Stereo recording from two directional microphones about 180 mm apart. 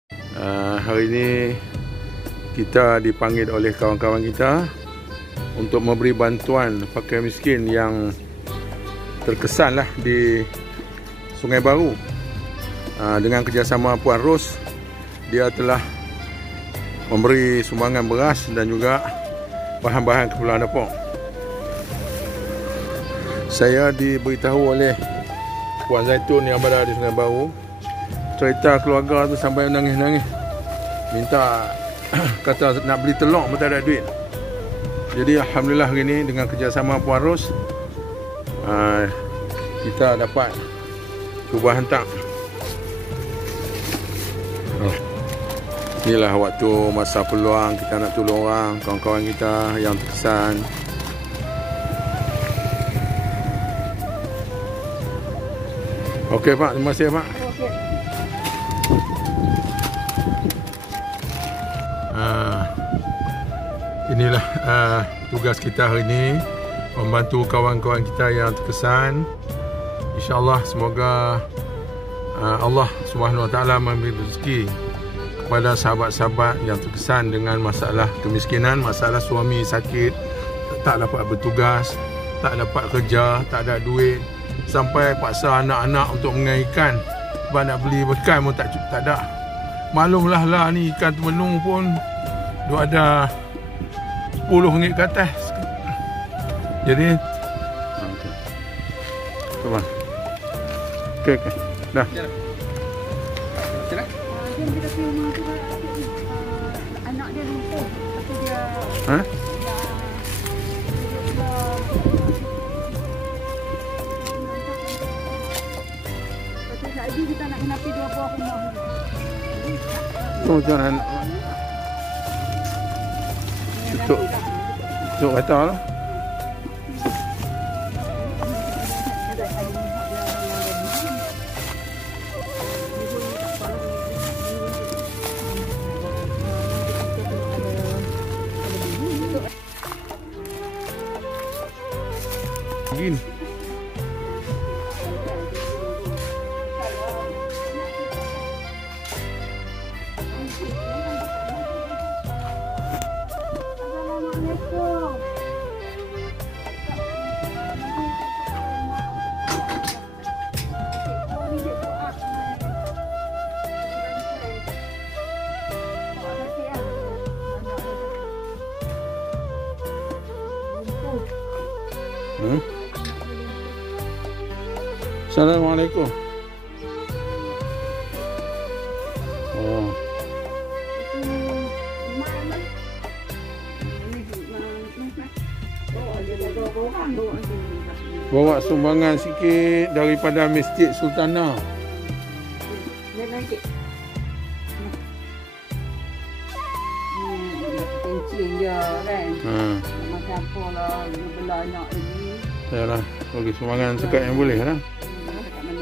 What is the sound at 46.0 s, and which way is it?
Speech, 10° right (ahead or behind).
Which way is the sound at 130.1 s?
5° left (ahead or behind).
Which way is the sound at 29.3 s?
20° right (ahead or behind).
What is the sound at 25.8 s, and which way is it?
Speech, 40° right (ahead or behind).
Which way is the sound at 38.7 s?
10° right (ahead or behind).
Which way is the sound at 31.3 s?
25° right (ahead or behind).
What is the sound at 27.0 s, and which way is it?
Speech, 20° right (ahead or behind).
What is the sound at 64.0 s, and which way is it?
Speech, 5° right (ahead or behind).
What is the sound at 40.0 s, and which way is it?
Speech, 30° right (ahead or behind).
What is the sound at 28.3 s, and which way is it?
Speech, 5° right (ahead or behind).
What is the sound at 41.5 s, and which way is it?
Speech, 5° right (ahead or behind).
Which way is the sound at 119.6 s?
Centre (ahead or behind).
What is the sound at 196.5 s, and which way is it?
Music, centre (ahead or behind).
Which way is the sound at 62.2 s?
Centre (ahead or behind).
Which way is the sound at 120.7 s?
20° right (ahead or behind).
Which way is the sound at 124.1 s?
10° right (ahead or behind).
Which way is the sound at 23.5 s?
20° right (ahead or behind).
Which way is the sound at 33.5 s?
5° right (ahead or behind).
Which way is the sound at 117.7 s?
Centre (ahead or behind).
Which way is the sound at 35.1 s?
Centre (ahead or behind).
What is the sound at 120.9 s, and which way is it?
Speech, centre (ahead or behind).